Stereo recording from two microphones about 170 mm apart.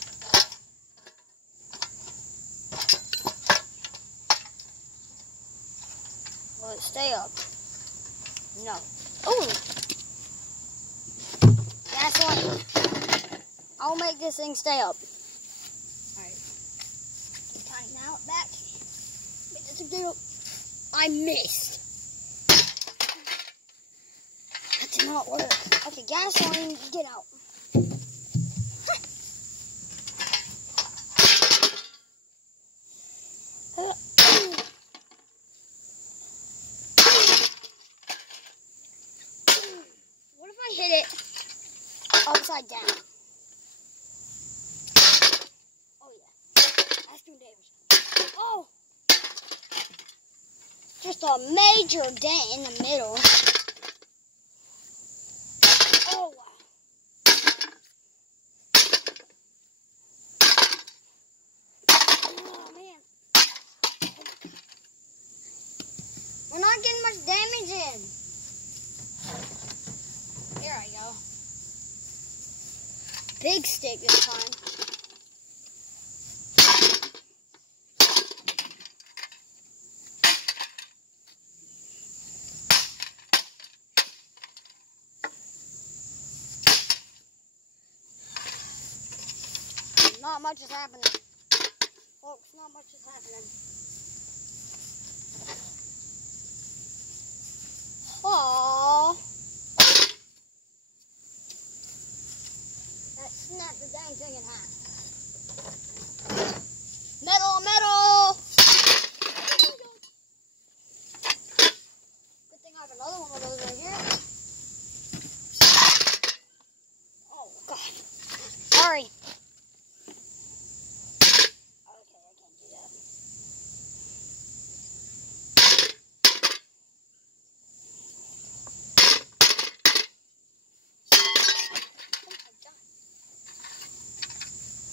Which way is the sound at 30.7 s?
30° left (ahead or behind).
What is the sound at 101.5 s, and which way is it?
Cricket, 40° left (ahead or behind).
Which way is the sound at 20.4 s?
55° left (ahead or behind).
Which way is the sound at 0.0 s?
15° left (ahead or behind).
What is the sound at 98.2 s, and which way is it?
Babbling, 50° left (ahead or behind).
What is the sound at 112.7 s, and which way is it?
Snake, 30° left (ahead or behind).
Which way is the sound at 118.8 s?
5° left (ahead or behind).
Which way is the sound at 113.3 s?
15° left (ahead or behind).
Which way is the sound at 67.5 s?
45° left (ahead or behind).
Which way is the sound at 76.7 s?
20° left (ahead or behind).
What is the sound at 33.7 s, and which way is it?
Cricket, 45° left (ahead or behind).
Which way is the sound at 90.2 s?
15° left (ahead or behind).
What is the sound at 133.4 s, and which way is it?
Cricket, 65° left (ahead or behind).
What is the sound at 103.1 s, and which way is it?
Speech, 20° left (ahead or behind).